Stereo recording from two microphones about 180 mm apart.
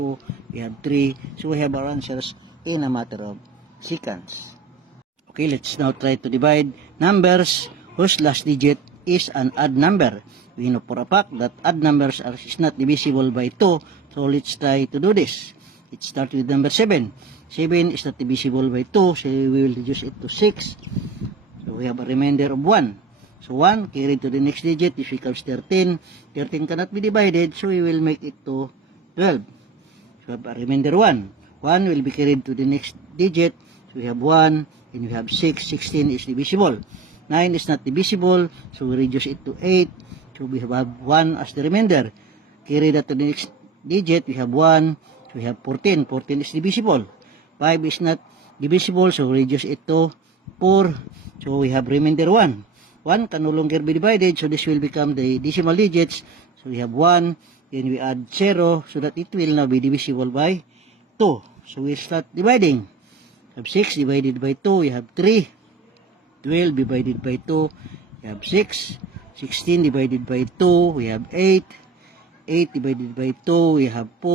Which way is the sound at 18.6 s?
70° right (ahead or behind).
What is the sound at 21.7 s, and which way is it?
Speech, 65° right (ahead or behind).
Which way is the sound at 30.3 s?
55° right (ahead or behind).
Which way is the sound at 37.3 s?
50° right (ahead or behind).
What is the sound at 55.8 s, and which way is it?
Speech, 65° right (ahead or behind).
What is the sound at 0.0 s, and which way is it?
Speech, 55° right (ahead or behind).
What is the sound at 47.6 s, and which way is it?
Speech, 60° right (ahead or behind).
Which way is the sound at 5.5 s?
70° right (ahead or behind).